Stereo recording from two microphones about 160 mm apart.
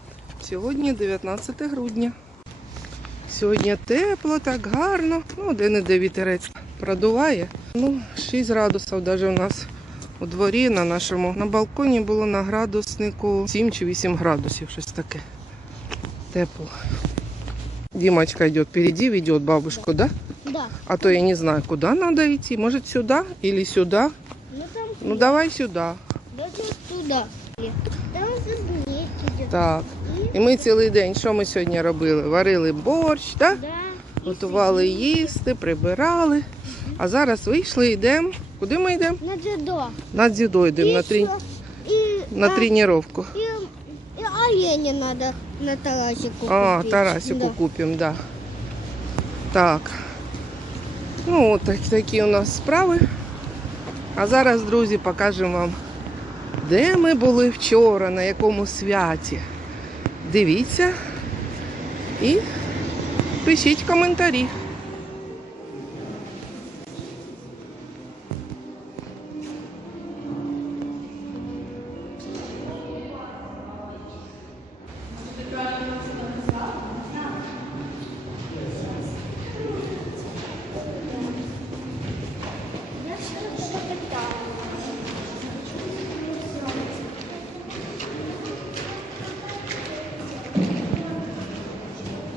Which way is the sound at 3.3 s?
5° left (ahead or behind).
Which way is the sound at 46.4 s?
5° right (ahead or behind).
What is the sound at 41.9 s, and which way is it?
Owl, 20° left (ahead or behind).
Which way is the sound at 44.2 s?
25° left (ahead or behind).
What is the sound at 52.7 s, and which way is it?
Speech, 10° left (ahead or behind).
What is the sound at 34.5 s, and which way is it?
Speech, 5° left (ahead or behind).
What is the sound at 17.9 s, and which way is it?
Speech, 10° left (ahead or behind).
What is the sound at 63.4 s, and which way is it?
Speech, 5° left (ahead or behind).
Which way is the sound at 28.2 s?
65° left (ahead or behind).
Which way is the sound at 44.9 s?
40° left (ahead or behind).